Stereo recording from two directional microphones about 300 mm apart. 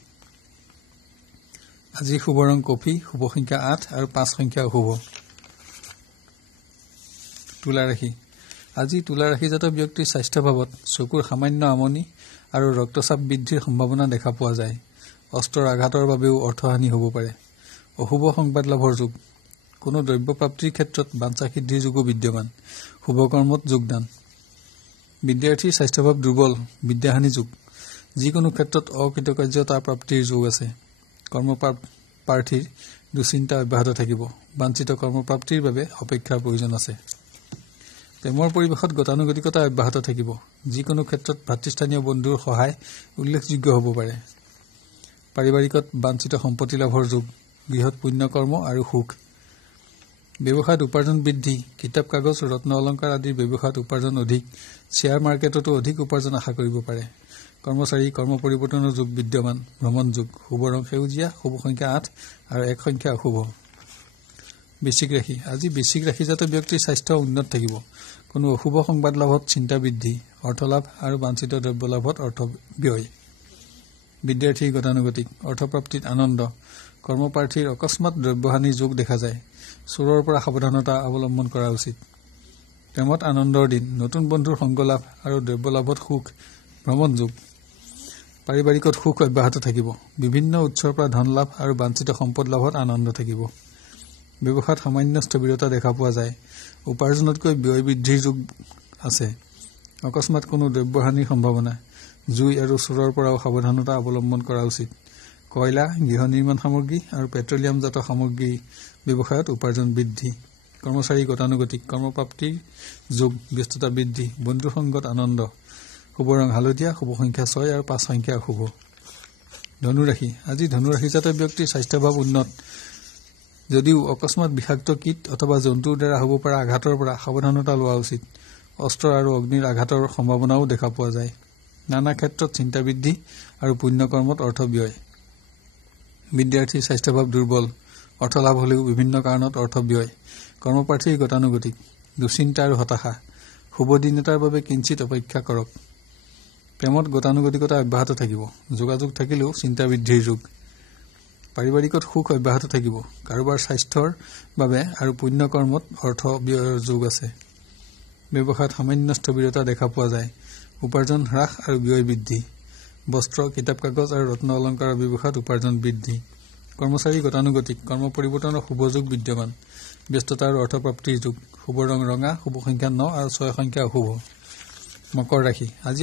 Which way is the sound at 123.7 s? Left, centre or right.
Left.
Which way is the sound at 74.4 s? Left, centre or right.
Left.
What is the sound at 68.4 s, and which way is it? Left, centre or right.
A man's voice, left.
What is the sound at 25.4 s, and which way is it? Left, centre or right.
Speech, left.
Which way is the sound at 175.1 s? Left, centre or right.
Left.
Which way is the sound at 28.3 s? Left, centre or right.
Left.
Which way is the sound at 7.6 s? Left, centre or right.
Left.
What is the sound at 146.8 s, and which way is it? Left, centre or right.
A man's voice, left.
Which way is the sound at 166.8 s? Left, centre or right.
Left.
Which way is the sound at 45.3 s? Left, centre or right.
Left.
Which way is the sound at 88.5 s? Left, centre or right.
Left.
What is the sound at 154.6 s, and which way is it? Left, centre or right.
Speech, left.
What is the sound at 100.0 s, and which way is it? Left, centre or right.
Speech, left.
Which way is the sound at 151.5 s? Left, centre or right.
Left.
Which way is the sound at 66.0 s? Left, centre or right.
Left.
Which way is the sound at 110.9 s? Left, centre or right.
Left.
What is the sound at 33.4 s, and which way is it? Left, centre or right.
Speech, left.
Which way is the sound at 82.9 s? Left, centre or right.
Left.